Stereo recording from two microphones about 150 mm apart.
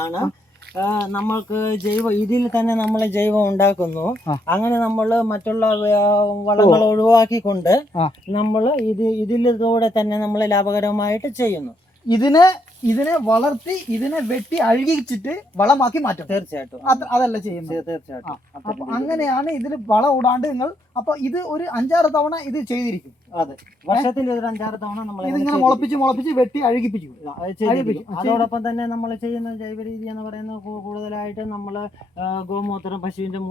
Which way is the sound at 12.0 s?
30° left (ahead or behind).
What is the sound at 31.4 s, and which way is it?
Speech, 30° left (ahead or behind).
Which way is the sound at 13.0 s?
15° left (ahead or behind).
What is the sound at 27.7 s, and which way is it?
Speech, 35° left (ahead or behind).